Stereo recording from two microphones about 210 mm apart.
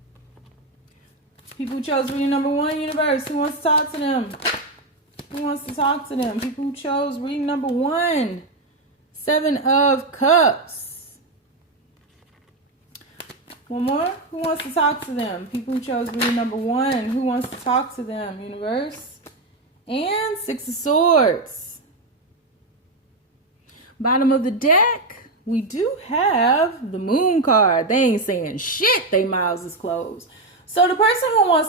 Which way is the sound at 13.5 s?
25° left (ahead or behind).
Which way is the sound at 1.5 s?
30° left (ahead or behind).